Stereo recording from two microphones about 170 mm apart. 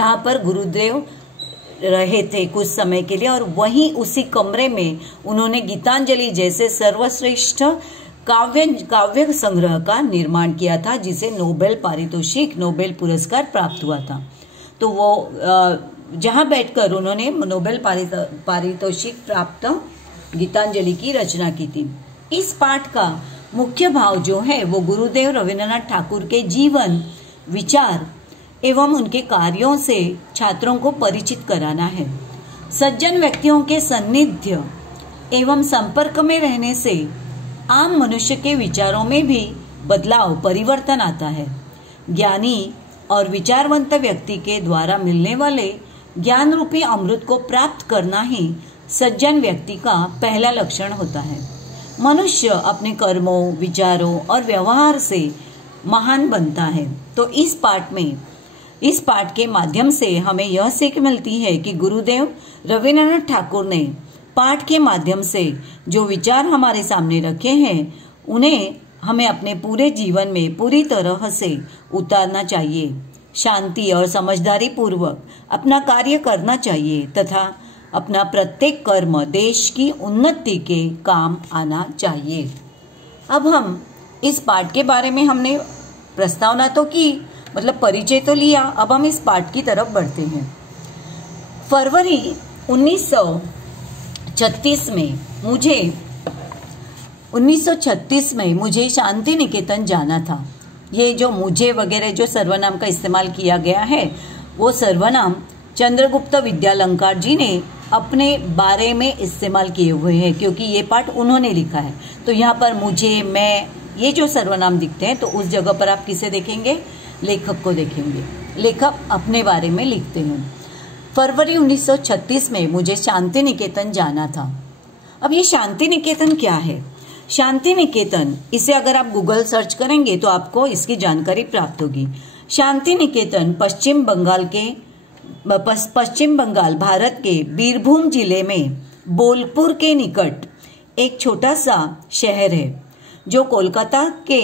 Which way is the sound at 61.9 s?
35° left (ahead or behind).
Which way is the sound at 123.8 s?
25° left (ahead or behind).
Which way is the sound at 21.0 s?
35° left (ahead or behind).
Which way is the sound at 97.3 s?
25° left (ahead or behind).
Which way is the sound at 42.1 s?
40° left (ahead or behind).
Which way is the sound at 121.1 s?
25° left (ahead or behind).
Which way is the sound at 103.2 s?
35° left (ahead or behind).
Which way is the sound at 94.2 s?
25° left (ahead or behind).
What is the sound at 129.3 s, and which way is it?
A woman's voice, 25° left (ahead or behind).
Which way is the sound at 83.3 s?
25° left (ahead or behind).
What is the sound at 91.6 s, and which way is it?
A woman's voice, 25° left (ahead or behind).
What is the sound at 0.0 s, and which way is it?
A woman's voice, 35° left (ahead or behind).